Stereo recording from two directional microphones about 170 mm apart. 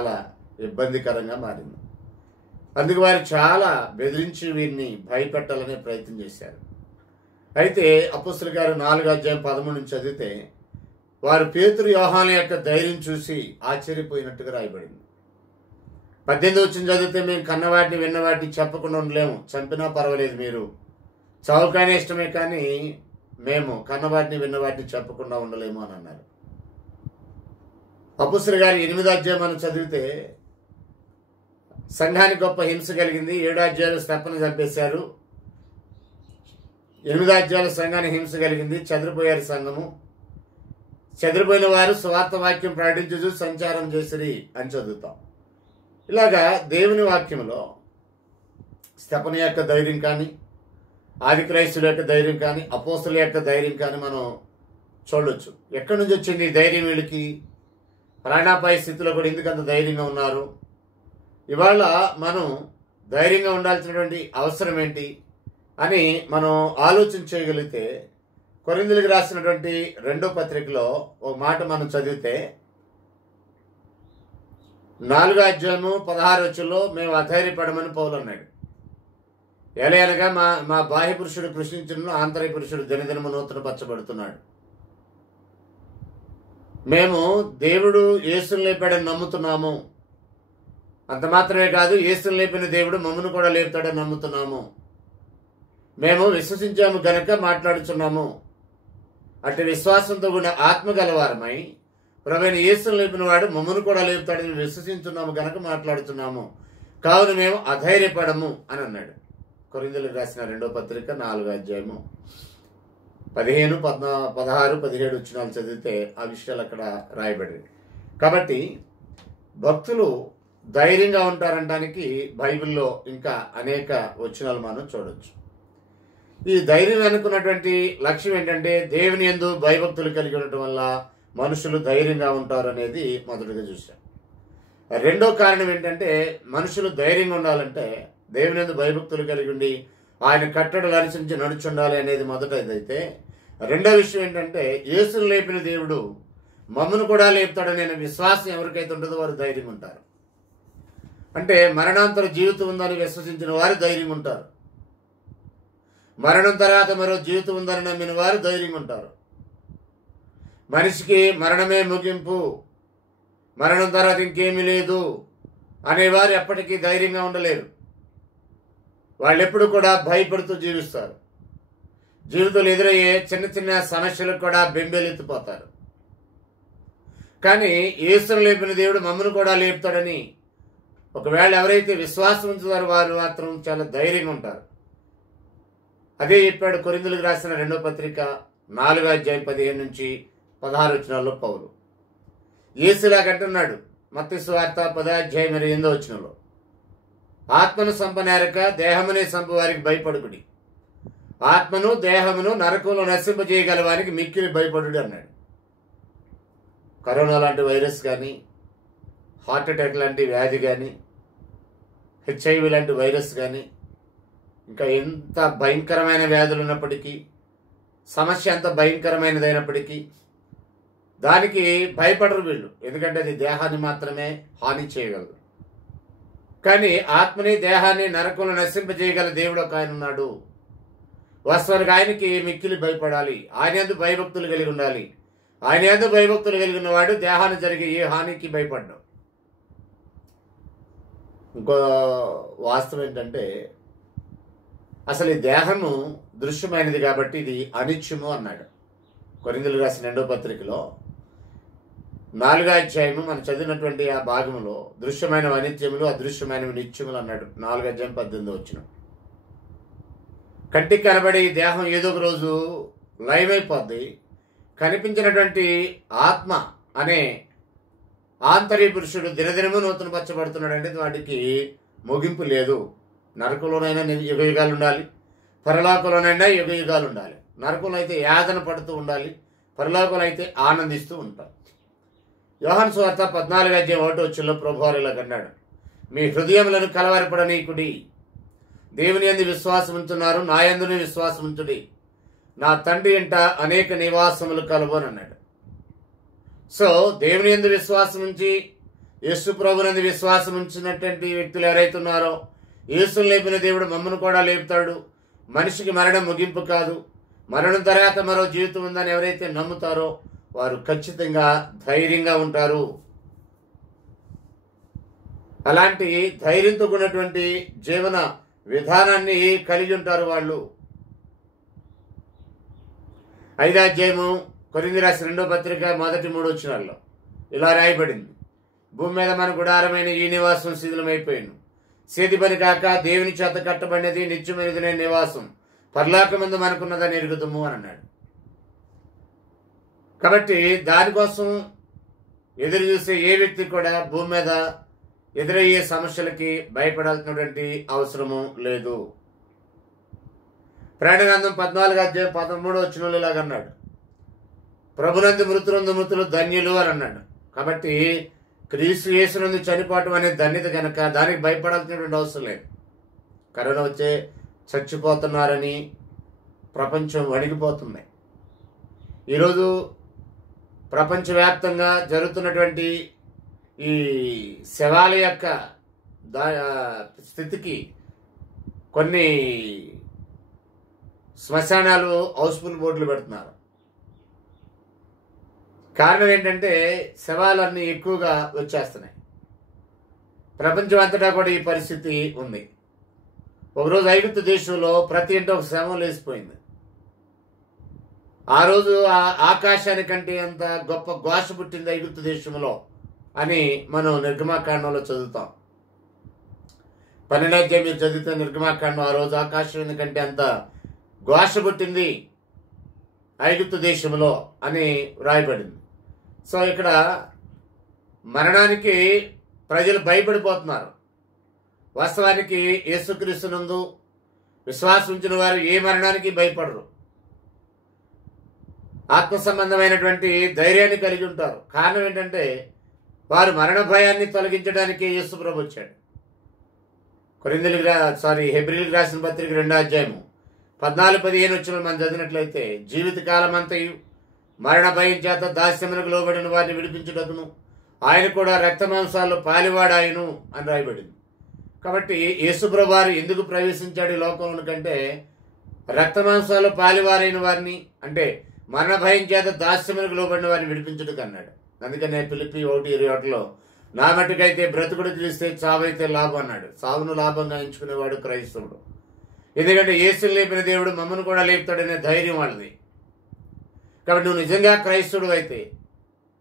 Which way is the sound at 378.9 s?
20° right (ahead or behind).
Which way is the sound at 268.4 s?
15° right (ahead or behind).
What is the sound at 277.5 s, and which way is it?
Speech, 20° right (ahead or behind).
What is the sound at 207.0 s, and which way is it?
Speech, 20° right (ahead or behind).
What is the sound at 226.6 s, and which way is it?
Speech, 20° right (ahead or behind).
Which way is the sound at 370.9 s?
15° right (ahead or behind).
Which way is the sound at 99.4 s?
15° right (ahead or behind).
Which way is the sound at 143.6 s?
15° right (ahead or behind).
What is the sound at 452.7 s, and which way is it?
Speech, 15° right (ahead or behind).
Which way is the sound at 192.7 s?
15° right (ahead or behind).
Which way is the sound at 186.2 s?
20° right (ahead or behind).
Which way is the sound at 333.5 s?
15° right (ahead or behind).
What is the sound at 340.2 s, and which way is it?
Speech, 20° right (ahead or behind).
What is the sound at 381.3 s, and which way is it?
Speech, 20° right (ahead or behind).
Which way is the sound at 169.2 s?
20° right (ahead or behind).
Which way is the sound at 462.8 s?
20° right (ahead or behind).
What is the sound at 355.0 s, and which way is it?
Speech, 15° right (ahead or behind).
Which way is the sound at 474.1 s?
20° right (ahead or behind).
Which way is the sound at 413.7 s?
15° right (ahead or behind).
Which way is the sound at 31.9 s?
20° right (ahead or behind).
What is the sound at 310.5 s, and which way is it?
A man's voice, 15° right (ahead or behind).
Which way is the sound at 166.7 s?
15° right (ahead or behind).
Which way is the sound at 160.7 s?
15° right (ahead or behind).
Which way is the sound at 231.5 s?
15° right (ahead or behind).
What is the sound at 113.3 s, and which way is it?
Speech, 15° right (ahead or behind).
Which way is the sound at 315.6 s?
15° right (ahead or behind).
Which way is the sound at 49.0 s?
20° right (ahead or behind).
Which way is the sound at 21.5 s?
15° right (ahead or behind).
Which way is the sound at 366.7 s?
20° right (ahead or behind).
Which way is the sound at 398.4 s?
20° right (ahead or behind).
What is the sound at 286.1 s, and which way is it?
Speech, 15° right (ahead or behind).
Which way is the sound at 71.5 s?
15° right (ahead or behind).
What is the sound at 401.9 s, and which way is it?
Speech, 20° right (ahead or behind).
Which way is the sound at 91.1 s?
20° right (ahead or behind).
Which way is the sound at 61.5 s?
15° right (ahead or behind).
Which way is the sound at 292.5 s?
15° right (ahead or behind).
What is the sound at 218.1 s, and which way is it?
Speech, 20° right (ahead or behind).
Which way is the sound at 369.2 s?
20° right (ahead or behind).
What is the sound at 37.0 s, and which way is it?
Speech, 15° right (ahead or behind).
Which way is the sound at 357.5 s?
20° right (ahead or behind).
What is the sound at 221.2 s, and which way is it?
Speech, 15° right (ahead or behind).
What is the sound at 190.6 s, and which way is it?
Speech, 20° right (ahead or behind).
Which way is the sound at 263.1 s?
20° right (ahead or behind).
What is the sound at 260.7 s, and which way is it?
Speech, 20° right (ahead or behind).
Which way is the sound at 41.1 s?
15° right (ahead or behind).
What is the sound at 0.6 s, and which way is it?
Speech, 20° right (ahead or behind).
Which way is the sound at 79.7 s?
15° right (ahead or behind).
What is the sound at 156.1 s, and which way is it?
A man's voice, 20° right (ahead or behind).